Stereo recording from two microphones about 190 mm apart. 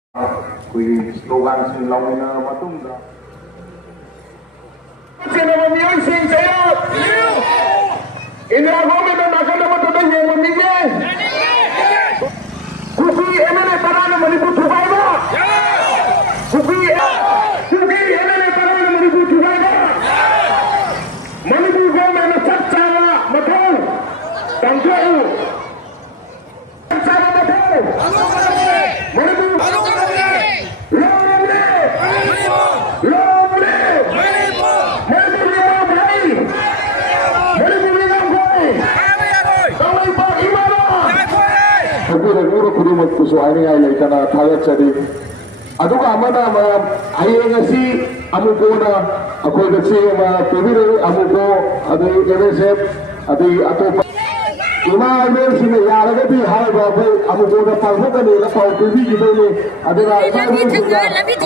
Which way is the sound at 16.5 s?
15° right (ahead or behind).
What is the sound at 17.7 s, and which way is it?
Music, 55° left (ahead or behind).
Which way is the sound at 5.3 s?
35° right (ahead or behind).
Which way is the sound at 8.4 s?
35° right (ahead or behind).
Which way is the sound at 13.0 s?
20° right (ahead or behind).